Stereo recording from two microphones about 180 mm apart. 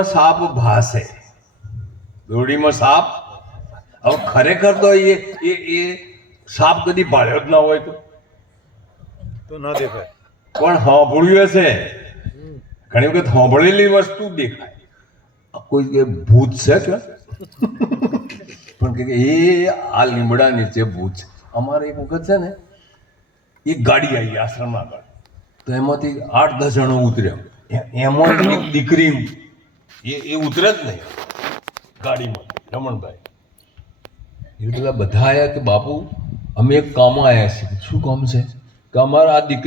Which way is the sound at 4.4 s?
45° left (ahead or behind).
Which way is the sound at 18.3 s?
45° left (ahead or behind).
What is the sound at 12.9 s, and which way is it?
A man's voice, 45° left (ahead or behind).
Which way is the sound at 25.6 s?
45° left (ahead or behind).